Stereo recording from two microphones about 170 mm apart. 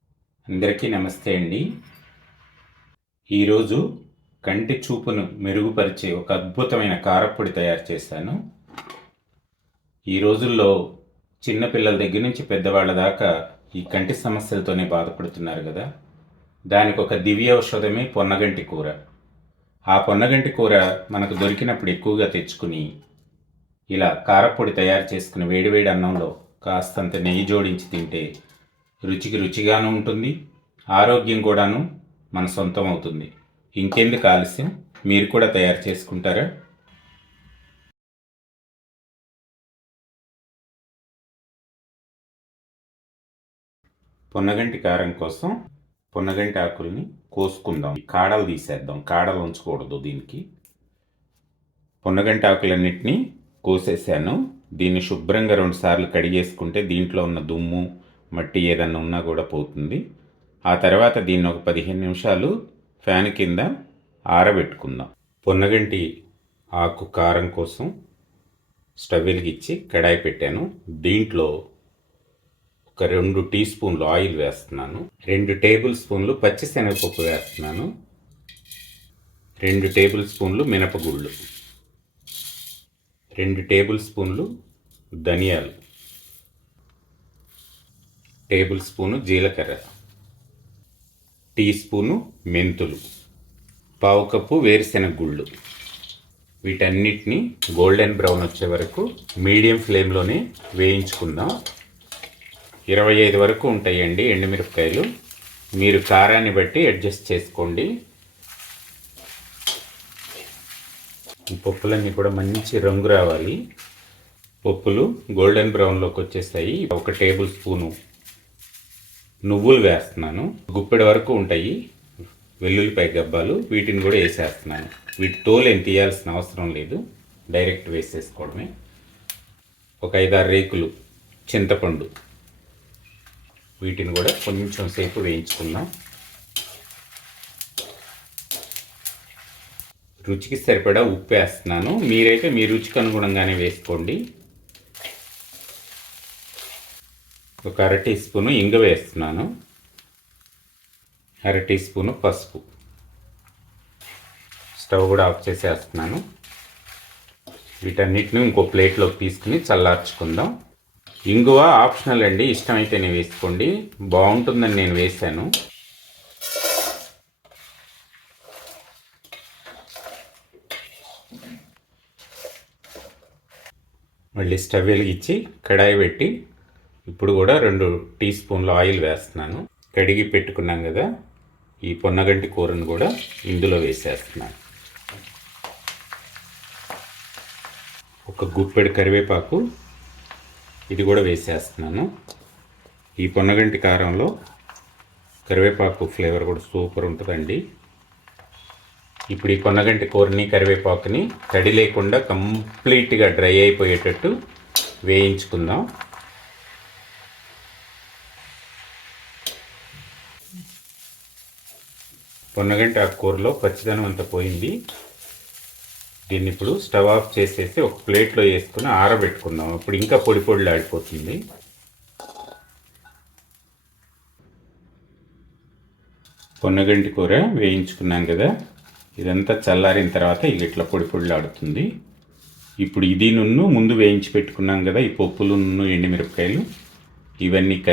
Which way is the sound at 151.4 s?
50° right (ahead or behind).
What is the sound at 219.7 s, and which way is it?
Speech, 40° right (ahead or behind).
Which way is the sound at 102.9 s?
40° right (ahead or behind).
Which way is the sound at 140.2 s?
40° right (ahead or behind).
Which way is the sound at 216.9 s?
35° right (ahead or behind).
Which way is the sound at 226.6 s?
35° right (ahead or behind).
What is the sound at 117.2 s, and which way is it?
Speech, 35° right (ahead or behind).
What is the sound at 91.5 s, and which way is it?
Speech, 50° right (ahead or behind).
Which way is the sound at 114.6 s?
40° right (ahead or behind).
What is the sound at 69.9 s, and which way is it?
Speech, 35° right (ahead or behind).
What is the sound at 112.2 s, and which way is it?
Speech, 25° right (ahead or behind).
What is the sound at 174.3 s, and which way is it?
Speech, 30° right (ahead or behind).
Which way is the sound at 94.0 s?
45° right (ahead or behind).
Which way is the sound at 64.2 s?
40° right (ahead or behind).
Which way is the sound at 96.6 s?
60° right (ahead or behind).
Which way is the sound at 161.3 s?
25° right (ahead or behind).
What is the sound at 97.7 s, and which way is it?
Speech, 30° right (ahead or behind).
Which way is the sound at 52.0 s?
35° right (ahead or behind).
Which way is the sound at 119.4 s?
35° right (ahead or behind).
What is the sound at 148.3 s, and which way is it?
Speech, 35° right (ahead or behind).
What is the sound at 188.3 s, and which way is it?
Speech, 45° right (ahead or behind).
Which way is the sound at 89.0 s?
45° right (ahead or behind).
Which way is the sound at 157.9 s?
25° right (ahead or behind).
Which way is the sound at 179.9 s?
50° right (ahead or behind).